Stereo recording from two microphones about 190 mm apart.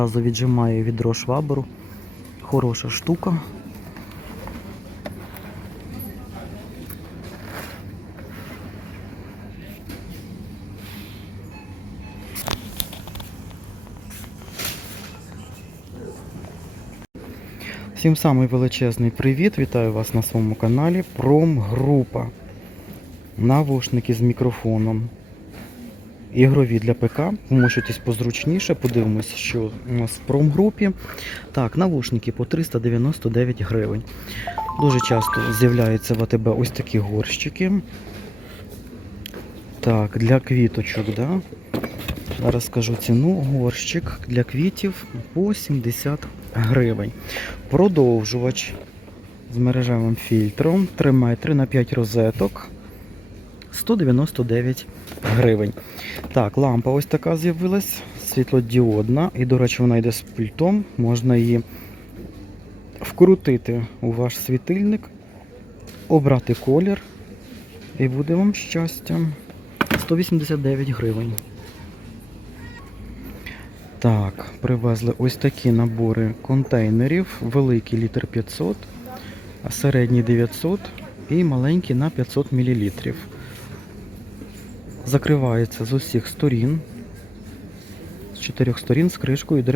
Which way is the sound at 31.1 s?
5° left (ahead or behind).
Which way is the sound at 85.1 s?
5° left (ahead or behind).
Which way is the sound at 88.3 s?
10° left (ahead or behind).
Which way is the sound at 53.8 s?
10° left (ahead or behind).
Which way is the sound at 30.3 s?
20° left (ahead or behind).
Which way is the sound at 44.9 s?
5° left (ahead or behind).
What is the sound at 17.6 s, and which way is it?
Speech, 10° left (ahead or behind).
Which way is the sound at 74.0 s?
5° left (ahead or behind).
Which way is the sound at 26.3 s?
10° left (ahead or behind).